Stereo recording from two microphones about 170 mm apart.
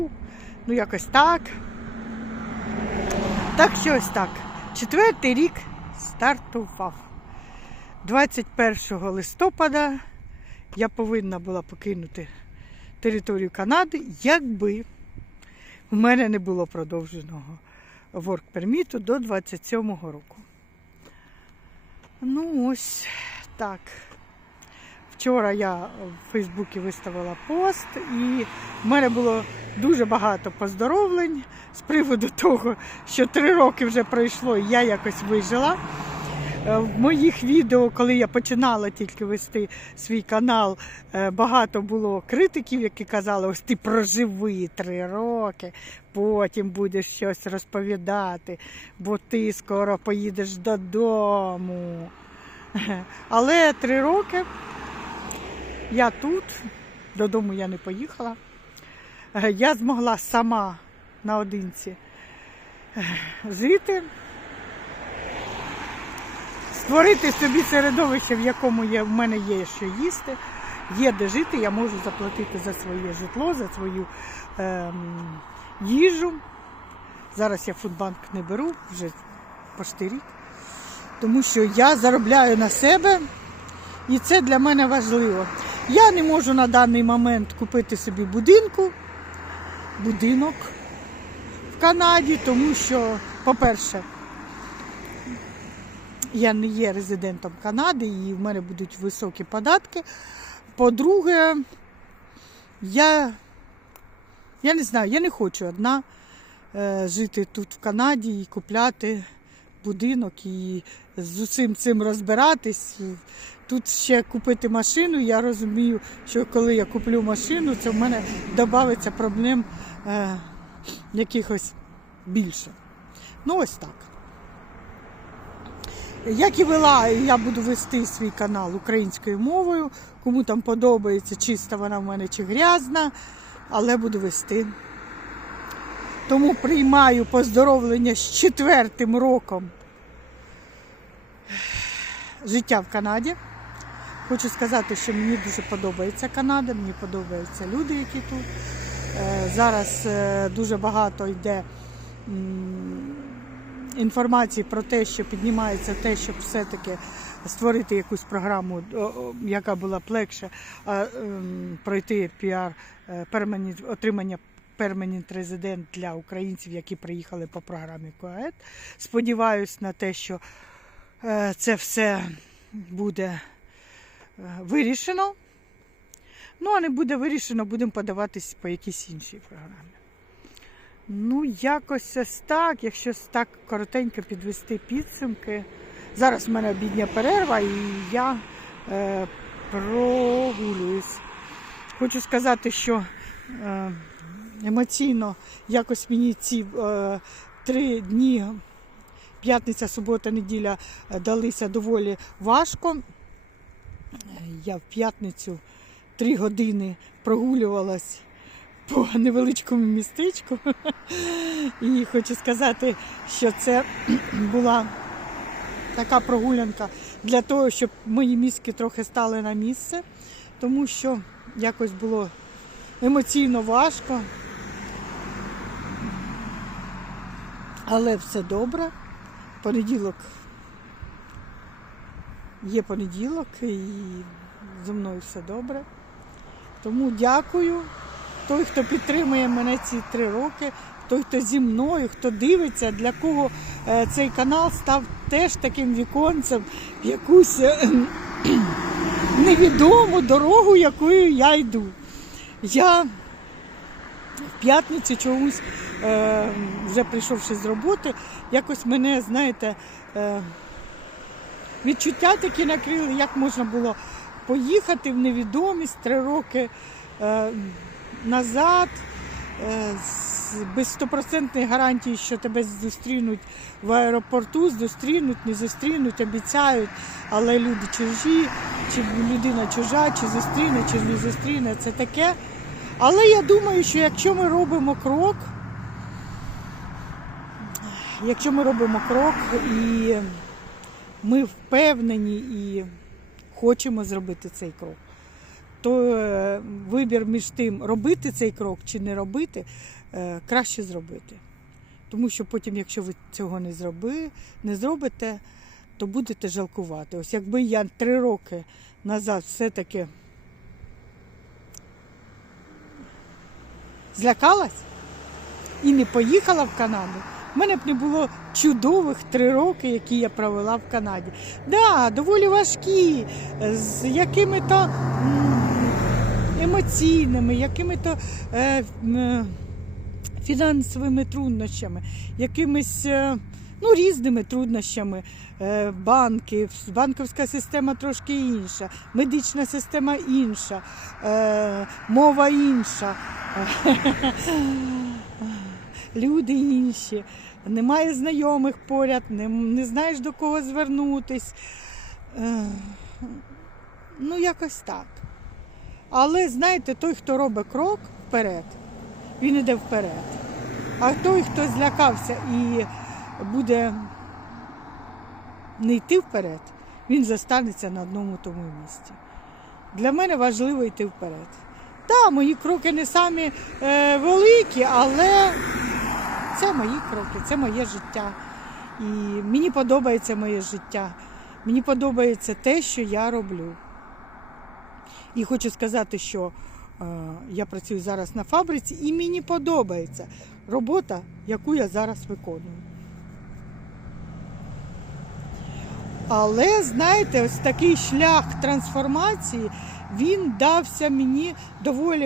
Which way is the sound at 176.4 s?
5° left (ahead or behind).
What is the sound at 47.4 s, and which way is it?
Speech, 10° left (ahead or behind).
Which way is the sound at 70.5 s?
10° left (ahead or behind).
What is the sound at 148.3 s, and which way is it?
Speech, 55° right (ahead or behind).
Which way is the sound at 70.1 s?
25° left (ahead or behind).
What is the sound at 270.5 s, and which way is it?
Speech, 30° right (ahead or behind).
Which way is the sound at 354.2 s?
30° right (ahead or behind).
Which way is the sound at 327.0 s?
30° right (ahead or behind).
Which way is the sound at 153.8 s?
25° right (ahead or behind).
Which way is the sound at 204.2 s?
25° right (ahead or behind).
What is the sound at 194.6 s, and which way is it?
Speech, 20° right (ahead or behind).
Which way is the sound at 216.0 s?
25° right (ahead or behind).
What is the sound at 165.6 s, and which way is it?
Speech, 5° left (ahead or behind).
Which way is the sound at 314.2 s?
25° right (ahead or behind).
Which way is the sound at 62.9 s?
10° left (ahead or behind).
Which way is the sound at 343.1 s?
10° left (ahead or behind).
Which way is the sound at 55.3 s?
45° right (ahead or behind).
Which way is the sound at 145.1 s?
60° right (ahead or behind).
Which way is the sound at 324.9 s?
10° right (ahead or behind).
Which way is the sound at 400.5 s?
30° right (ahead or behind).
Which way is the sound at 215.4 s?
85° left.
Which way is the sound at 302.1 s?
30° right (ahead or behind).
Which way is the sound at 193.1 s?
90° left.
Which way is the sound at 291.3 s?
30° right (ahead or behind).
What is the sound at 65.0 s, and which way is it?
Vehicle, 50° right (ahead or behind).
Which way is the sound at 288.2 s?
25° right (ahead or behind).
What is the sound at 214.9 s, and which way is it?
Vehicle, 30° left (ahead or behind).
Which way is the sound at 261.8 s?
30° right (ahead or behind).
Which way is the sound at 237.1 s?
30° right (ahead or behind).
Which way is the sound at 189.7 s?
10° left (ahead or behind).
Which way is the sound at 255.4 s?
85° left.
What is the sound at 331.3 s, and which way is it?
Speech, 30° right (ahead or behind).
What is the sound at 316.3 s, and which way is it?
Speech, 25° right (ahead or behind).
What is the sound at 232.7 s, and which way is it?
Speech, 25° right (ahead or behind).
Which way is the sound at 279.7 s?
5° left (ahead or behind).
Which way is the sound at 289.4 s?
90° left.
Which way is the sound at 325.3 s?
15° left (ahead or behind).